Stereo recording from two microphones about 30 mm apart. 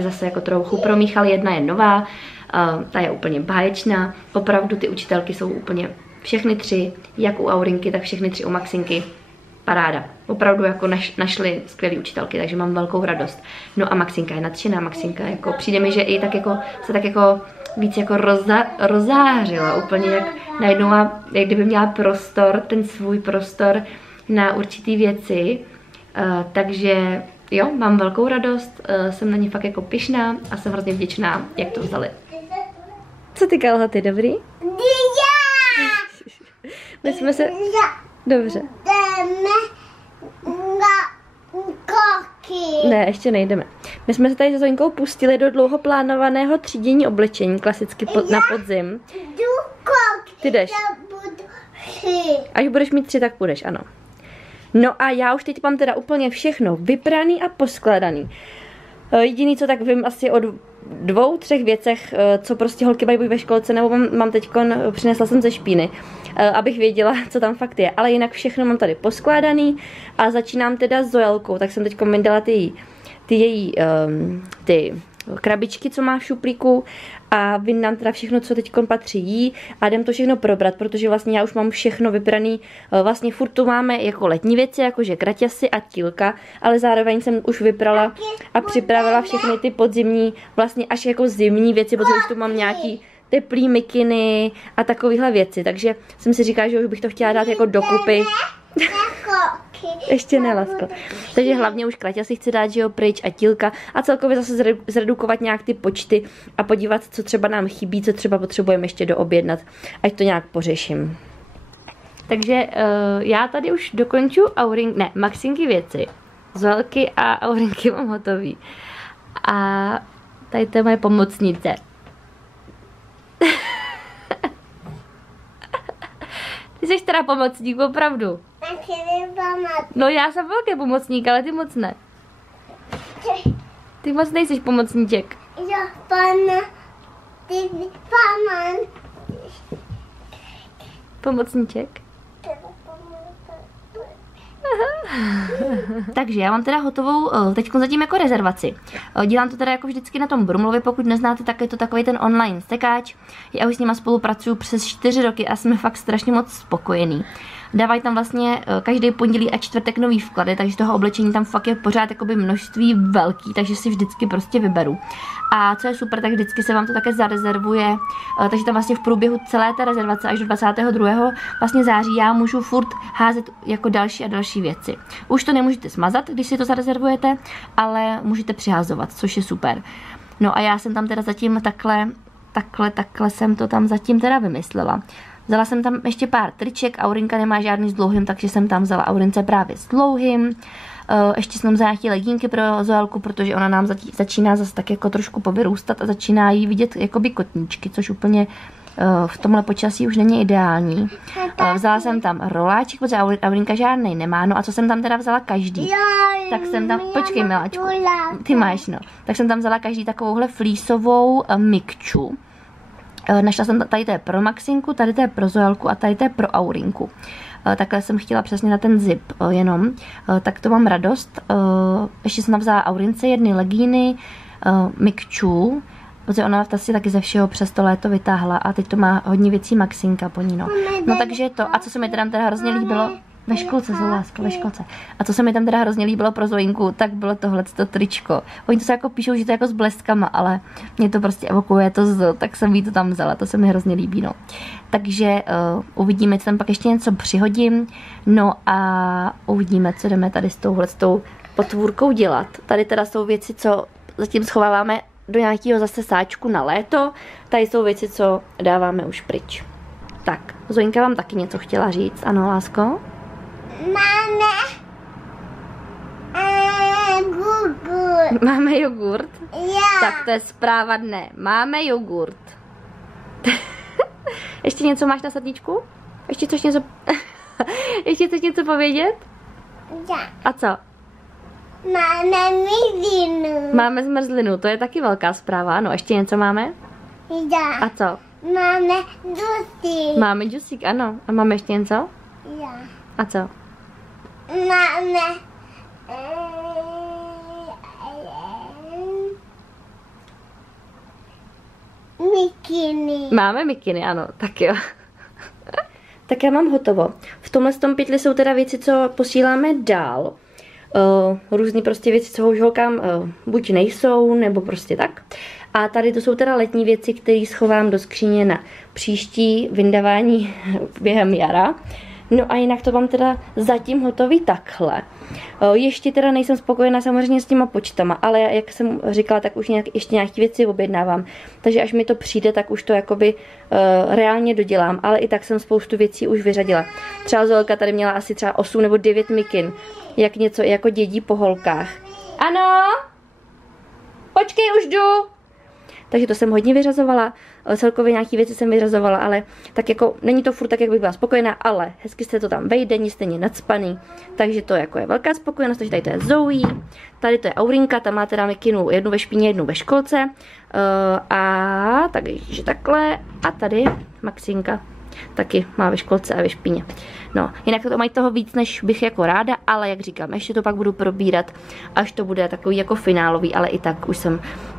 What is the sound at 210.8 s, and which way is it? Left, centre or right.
A woman's voice, centre.